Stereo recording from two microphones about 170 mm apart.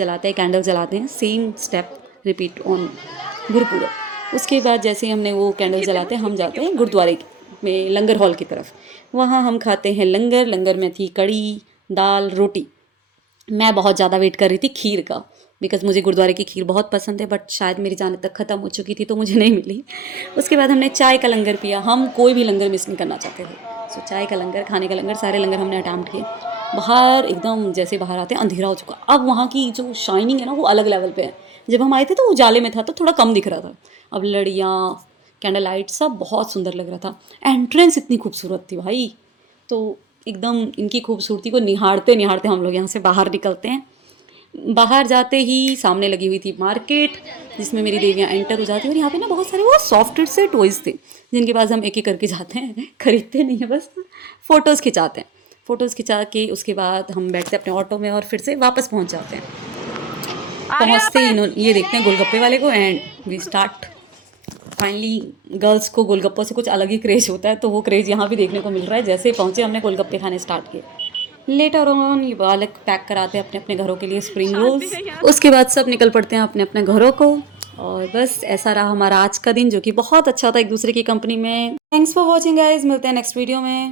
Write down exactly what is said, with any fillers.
जलाते हैं, कैंडल जलाते हैं, same step repeat on Gurpurab. उसके बाद जैसे हमने वो कैंडल जलाते हैं, हम जाते हैं गुरुद्वारे में लंगर हॉल की तरफ। वहाँ हम खाते हैं लंगर। लंगर में थी कड़ी, दाल, रोटी। मैं बहुत ज़्यादा वेट कर रही थी खीर का, बिकॉज़ मुझे गुरुद्वारे की खीर बहुत पसंद है, बट शायद मेरी जाने तक ख़त्म हो चुकी थी तो मुझे नहीं मिली। उसके बाद हमने चाय का लंगर पिया। हम कोई भी लंगर मिस नहीं करना चाहते थे, सो चाय का लंगर, खाने का लंगर, सारे लंगर हमने अटैम्प्ट किए। बाहर एकदम जैसे बाहर आते हैं अंधेरा हो चुका। अब वहाँ की जो शाइनिंग है ना वो अलग लेवल पे है। जब हम आए थे तो उजाले में था तो थोड़ा कम दिख रहा था। अब लड़ियाँ, कैंडल लाइट सब बहुत सुंदर लग रहा था। एंट्रेंस इतनी खूबसूरत थी भाई, तो एकदम इनकी खूबसूरती को निहारते निहारते हम लोग यहाँ से बाहर निकलते हैं। बाहर जाते ही सामने लगी हुई थी मार्केट, जिसमें मेरी देवियाँ एंटर हो जाती हैं। और यहाँ पे ना बहुत सारे वो सॉफ्टवेयर से टॉयज़ थे, जिनके पास हम एक एक करके जाते हैं, खरीदते नहीं हैं, बस फ़ोटोज़ खिंचाते हैं। फ़ोटोज़ खिंचा के उसके बाद हम बैठते हैं अपने ऑटो में और फिर से वापस पहुँच जाते हैं। पहुँचते इन्होंने ये देखते हैं गोलगप्पे वाले को, and we start. Finally girls को गोलगप्पों से कुछ अलग ही क्रेज़ होता है, तो वो क्रेज़ यहाँ भी देखने को मिल रहा है। जैसे पहुँचे हमने गोलगप्पे खाने स्टार्ट किए। लेटर ऑन ये बालक पैक कराते हैं अपने अपने घरों के लिए स्प्रिंग रोल्स। उसके बाद सब निकल पड़ते हैं अपने अपने घरों को। और बस ऐसा रहा हमारा आज का दिन, जो कि बहुत अच्छा था एक दूसरे की कंपनी में। थैंक्स फॉर वॉचिंग गाइज, मिलते हैं नेक्स्ट वीडियो में।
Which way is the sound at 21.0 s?
50° right (ahead or behind).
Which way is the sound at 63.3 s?
55° right (ahead or behind).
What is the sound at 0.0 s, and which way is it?
A woman's voice, 50° right (ahead or behind).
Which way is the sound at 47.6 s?
50° right (ahead or behind).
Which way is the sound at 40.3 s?
50° right (ahead or behind).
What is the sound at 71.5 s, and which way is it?
A woman's voice, 65° right (ahead or behind).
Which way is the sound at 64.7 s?
75° right (ahead or behind).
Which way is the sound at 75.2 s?
65° right (ahead or behind).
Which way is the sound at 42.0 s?
35° right (ahead or behind).